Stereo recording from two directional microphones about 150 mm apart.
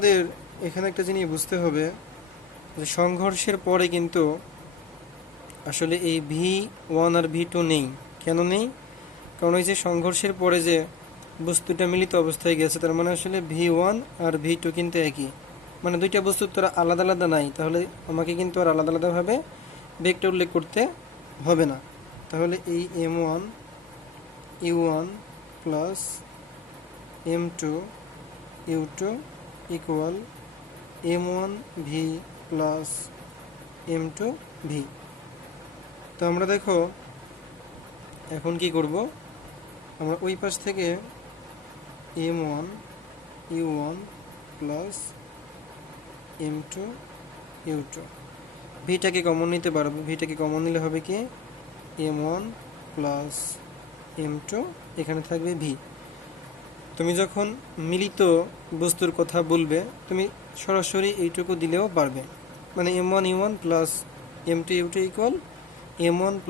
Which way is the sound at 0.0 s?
70° left (ahead or behind).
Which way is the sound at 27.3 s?
65° left (ahead or behind).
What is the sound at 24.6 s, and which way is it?
Speech, 70° left (ahead or behind).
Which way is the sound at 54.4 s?
60° left (ahead or behind).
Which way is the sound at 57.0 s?
50° left (ahead or behind).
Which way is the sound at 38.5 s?
55° left (ahead or behind).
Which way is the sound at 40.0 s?
65° left (ahead or behind).